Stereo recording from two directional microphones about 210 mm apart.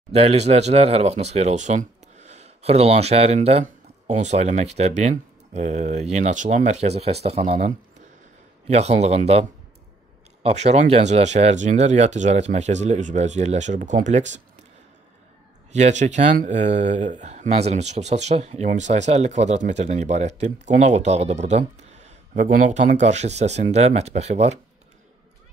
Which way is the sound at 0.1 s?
30° right (ahead or behind).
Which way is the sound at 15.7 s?
35° right (ahead or behind).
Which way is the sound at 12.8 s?
35° right (ahead or behind).